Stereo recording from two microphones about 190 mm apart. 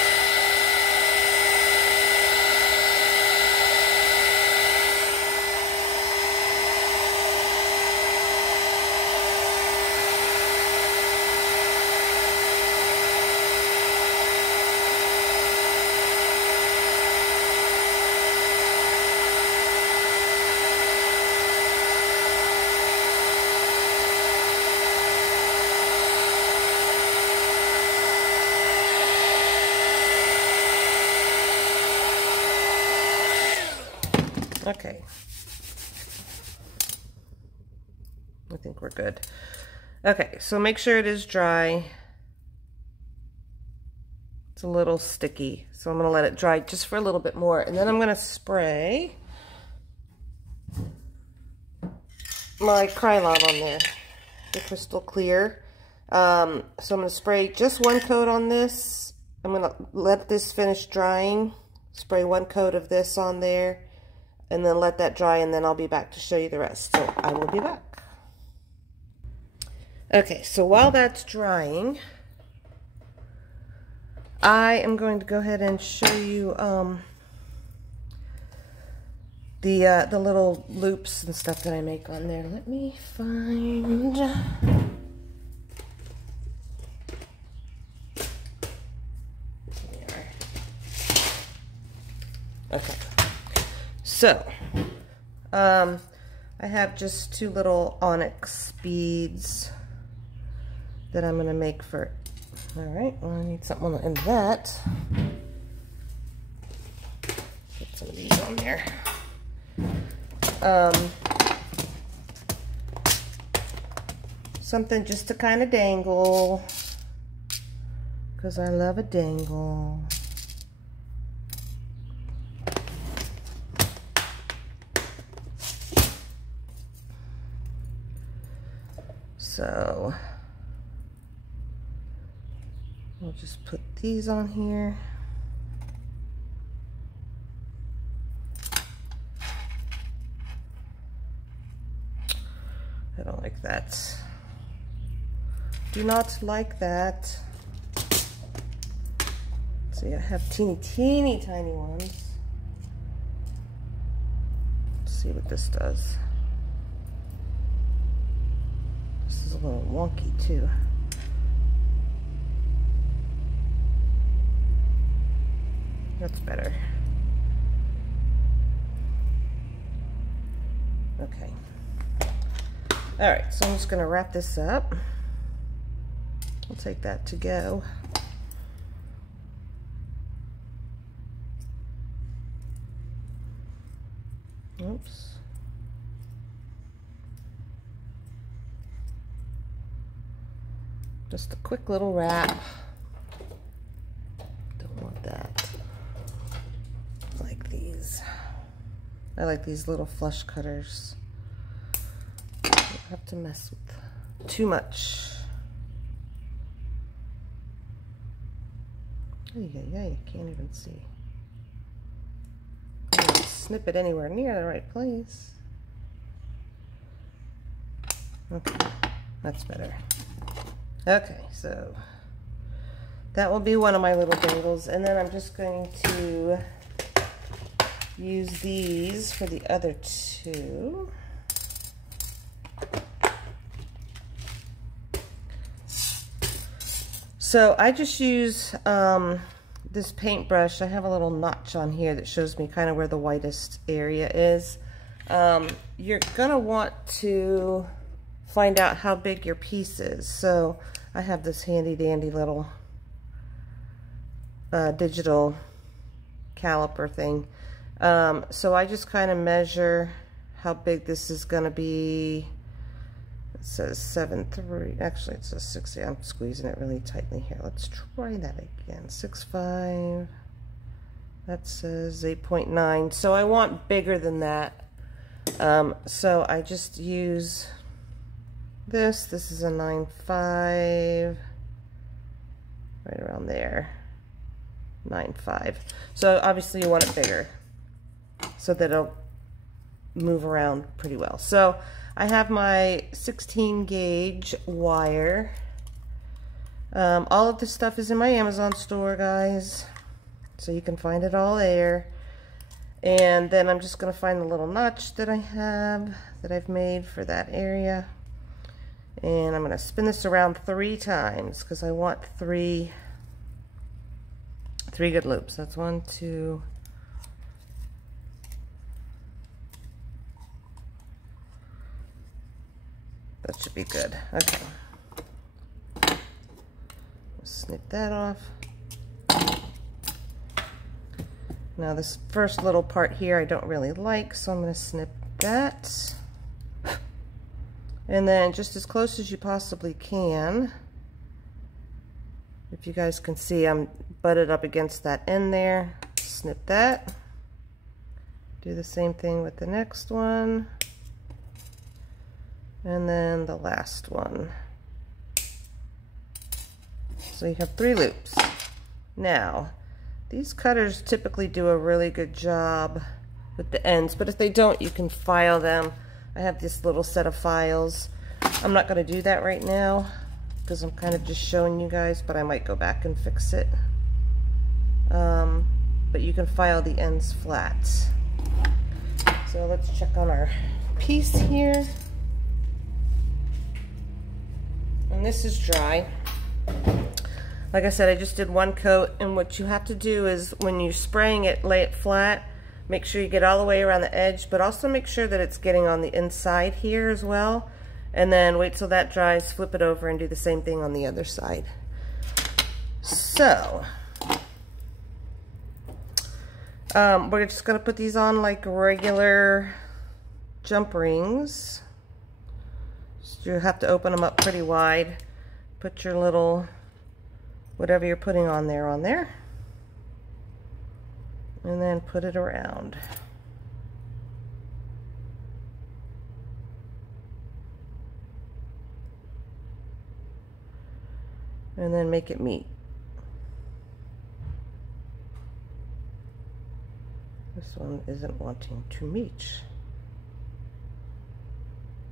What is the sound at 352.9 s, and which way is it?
Speech, 15° right (ahead or behind).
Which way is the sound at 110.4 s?
25° right (ahead or behind).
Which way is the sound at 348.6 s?
15° right (ahead or behind).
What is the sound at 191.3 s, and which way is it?
Speech, 15° right (ahead or behind).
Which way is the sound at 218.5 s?
30° right (ahead or behind).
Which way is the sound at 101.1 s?
20° right (ahead or behind).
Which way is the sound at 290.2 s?
35° right (ahead or behind).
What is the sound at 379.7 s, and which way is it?
A woman's voice, 40° right (ahead or behind).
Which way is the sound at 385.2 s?
40° right (ahead or behind).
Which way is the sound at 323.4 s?
15° right (ahead or behind).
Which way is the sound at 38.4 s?
15° right (ahead or behind).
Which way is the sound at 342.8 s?
15° right (ahead or behind).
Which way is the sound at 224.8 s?
35° right (ahead or behind).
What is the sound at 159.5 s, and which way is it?
Speech, 10° right (ahead or behind).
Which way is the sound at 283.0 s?
20° right (ahead or behind).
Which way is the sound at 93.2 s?
40° right (ahead or behind).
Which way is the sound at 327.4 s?
15° right (ahead or behind).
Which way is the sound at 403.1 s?
20° right (ahead or behind).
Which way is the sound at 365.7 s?
15° right (ahead or behind).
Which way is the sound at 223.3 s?
15° right (ahead or behind).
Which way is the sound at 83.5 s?
Centre (ahead or behind).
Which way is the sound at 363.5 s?
10° left (ahead or behind).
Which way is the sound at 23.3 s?
35° left (ahead or behind).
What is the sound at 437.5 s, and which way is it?
Speech, 15° right (ahead or behind).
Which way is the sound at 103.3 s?
10° right (ahead or behind).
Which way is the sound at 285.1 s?
20° right (ahead or behind).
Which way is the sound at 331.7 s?
15° right (ahead or behind).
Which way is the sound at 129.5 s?
10° right (ahead or behind).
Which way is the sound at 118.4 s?
20° right (ahead or behind).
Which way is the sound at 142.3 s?
10° right (ahead or behind).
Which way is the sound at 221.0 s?
25° right (ahead or behind).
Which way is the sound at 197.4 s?
20° right (ahead or behind).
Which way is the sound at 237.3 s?
30° right (ahead or behind).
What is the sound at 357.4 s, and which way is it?
Speech, 20° right (ahead or behind).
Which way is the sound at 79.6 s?
20° right (ahead or behind).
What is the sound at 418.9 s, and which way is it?
Speech, 10° right (ahead or behind).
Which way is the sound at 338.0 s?
15° right (ahead or behind).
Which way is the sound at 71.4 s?
25° right (ahead or behind).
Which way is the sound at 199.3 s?
20° right (ahead or behind).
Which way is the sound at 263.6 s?
15° right (ahead or behind).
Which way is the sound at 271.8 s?
15° right (ahead or behind).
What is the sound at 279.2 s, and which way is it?
Speech, 20° right (ahead or behind).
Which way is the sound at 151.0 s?
40° right (ahead or behind).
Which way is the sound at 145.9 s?
15° right (ahead or behind).